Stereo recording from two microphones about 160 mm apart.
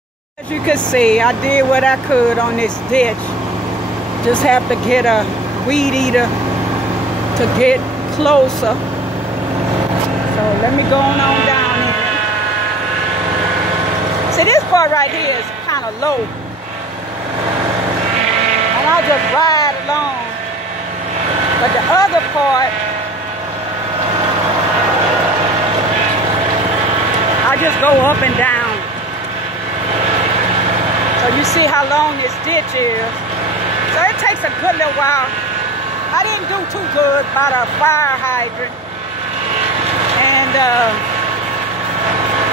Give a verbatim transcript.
As you can see, I did what I could on this ditch. Just have to get a weed eater to get closer. So let me go on down here. See, this part right here is kind of low. And I'll just ride along. But the other part, I just go up and down. So you see how long this ditch is. So it takes a good little while. I didn't do too good by the fire hydrant. And uh,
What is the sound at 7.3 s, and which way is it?
Speech, 5° left (ahead or behind).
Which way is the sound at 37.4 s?
15° left (ahead or behind).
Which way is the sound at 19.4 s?
20° left (ahead or behind).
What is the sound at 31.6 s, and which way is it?
Speech, 20° left (ahead or behind).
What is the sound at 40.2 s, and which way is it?
Vehicle, 20° left (ahead or behind).